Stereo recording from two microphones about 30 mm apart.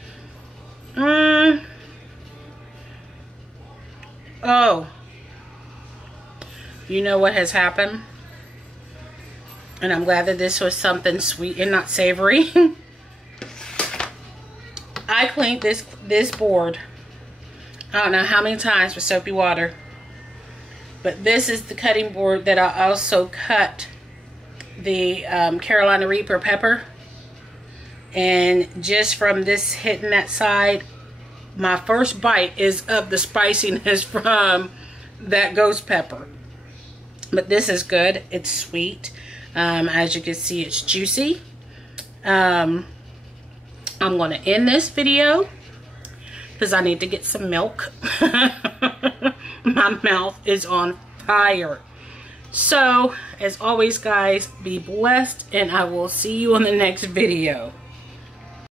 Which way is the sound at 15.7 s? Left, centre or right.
Right.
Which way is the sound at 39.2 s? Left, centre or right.
Right.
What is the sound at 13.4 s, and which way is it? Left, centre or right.
Music, left.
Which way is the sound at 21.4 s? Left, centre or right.
Centre.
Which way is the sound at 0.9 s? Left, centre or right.
Right.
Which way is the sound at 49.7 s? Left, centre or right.
Right.